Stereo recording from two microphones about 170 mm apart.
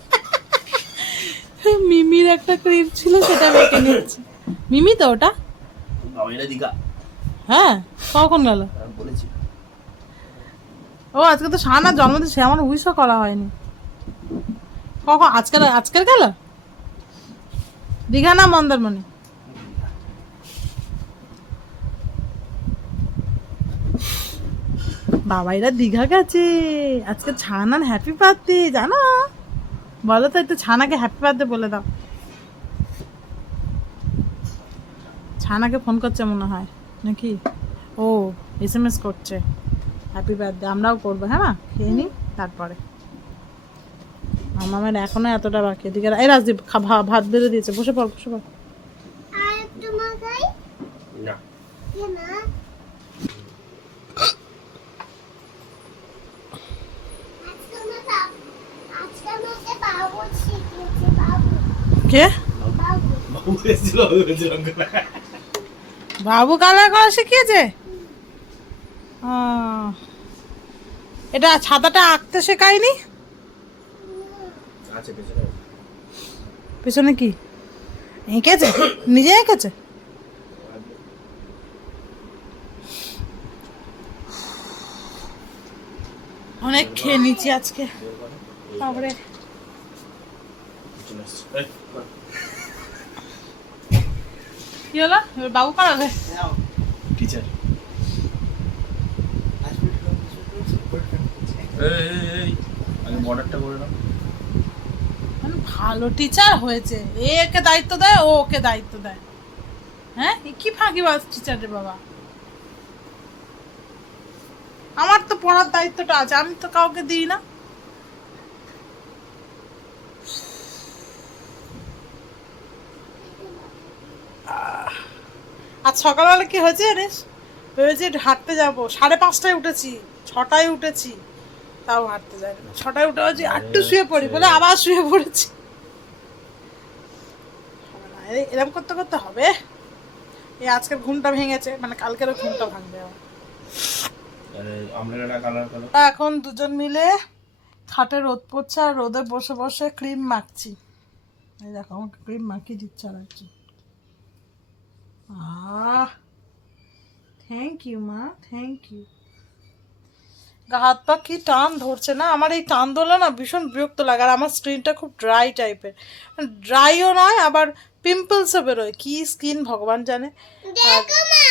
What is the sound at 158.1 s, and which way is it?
Speech, 30° left (ahead or behind).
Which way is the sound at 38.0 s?
15° right (ahead or behind).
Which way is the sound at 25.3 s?
10° right (ahead or behind).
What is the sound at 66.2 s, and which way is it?
A woman's voice, 5° right (ahead or behind).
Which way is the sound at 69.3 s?
5° right (ahead or behind).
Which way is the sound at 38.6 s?
5° right (ahead or behind).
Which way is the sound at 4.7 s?
25° right (ahead or behind).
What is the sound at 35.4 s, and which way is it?
Speech, 10° left (ahead or behind).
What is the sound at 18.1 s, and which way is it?
A woman's voice, 5° right (ahead or behind).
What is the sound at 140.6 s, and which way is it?
Speech, 5° left (ahead or behind).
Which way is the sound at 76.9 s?
20° right (ahead or behind).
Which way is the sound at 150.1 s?
15° left (ahead or behind).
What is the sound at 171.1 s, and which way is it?
A child's voice, 65° right (ahead or behind).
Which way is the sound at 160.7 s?
10° left (ahead or behind).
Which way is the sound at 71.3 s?
Centre (ahead or behind).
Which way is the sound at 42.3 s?
5° left (ahead or behind).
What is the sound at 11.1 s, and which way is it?
Speech, centre (ahead or behind).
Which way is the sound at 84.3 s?
20° right (ahead or behind).